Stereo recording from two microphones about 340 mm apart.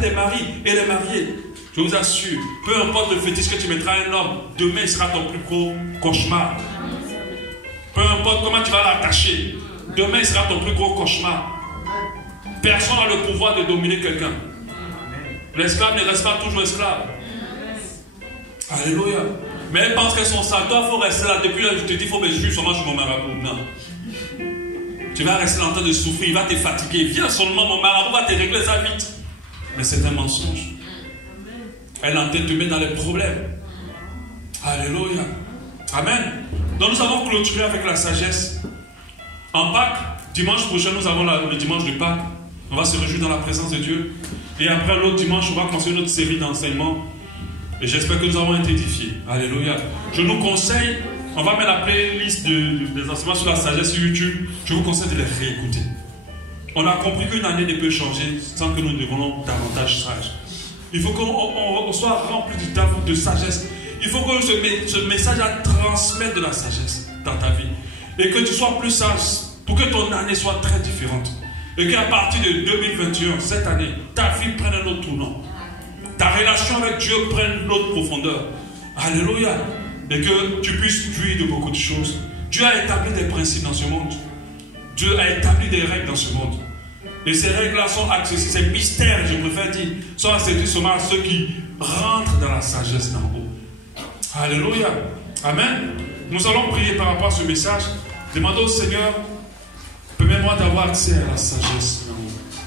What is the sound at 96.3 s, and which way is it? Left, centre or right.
A man's voice, right.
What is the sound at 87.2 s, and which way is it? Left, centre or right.
A man's voice, right.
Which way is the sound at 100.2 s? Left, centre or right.
Right.